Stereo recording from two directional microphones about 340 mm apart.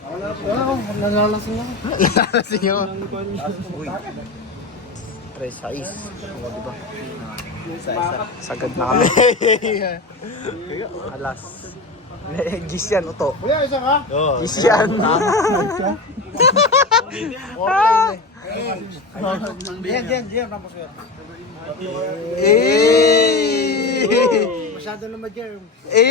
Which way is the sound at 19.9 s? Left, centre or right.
Left.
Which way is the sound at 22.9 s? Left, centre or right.
Left.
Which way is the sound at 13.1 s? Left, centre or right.
Centre.